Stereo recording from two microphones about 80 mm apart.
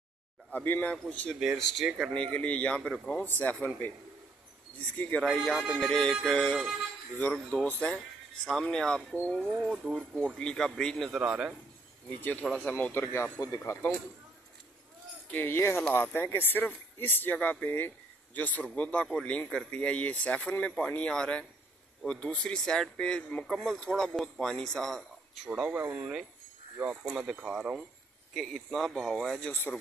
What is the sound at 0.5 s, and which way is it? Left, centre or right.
A man's voice, left.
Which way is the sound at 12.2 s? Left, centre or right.
Left.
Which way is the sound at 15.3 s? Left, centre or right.
Left.